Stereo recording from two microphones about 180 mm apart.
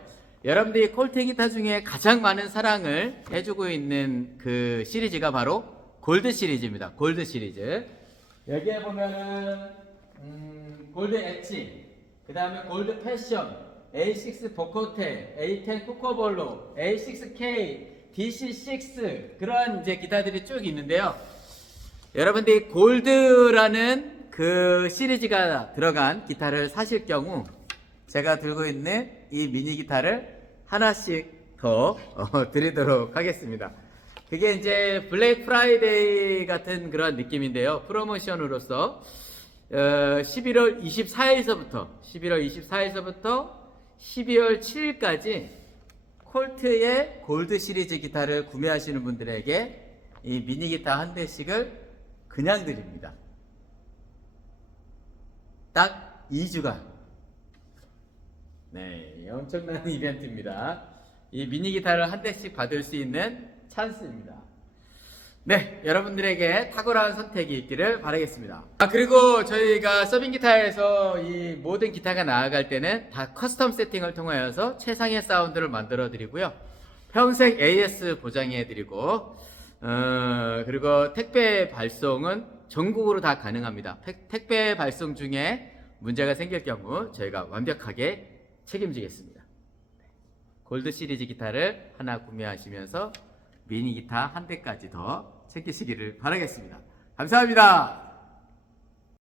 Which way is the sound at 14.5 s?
20° left (ahead or behind).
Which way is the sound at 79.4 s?
10° left (ahead or behind).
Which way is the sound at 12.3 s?
20° left (ahead or behind).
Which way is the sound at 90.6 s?
5° left (ahead or behind).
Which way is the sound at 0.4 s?
10° left (ahead or behind).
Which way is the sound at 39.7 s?
10° left (ahead or behind).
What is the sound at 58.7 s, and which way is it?
Speech, 15° left (ahead or behind).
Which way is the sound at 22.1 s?
5° left (ahead or behind).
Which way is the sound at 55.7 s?
15° left (ahead or behind).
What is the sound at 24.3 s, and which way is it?
Speech, 15° left (ahead or behind).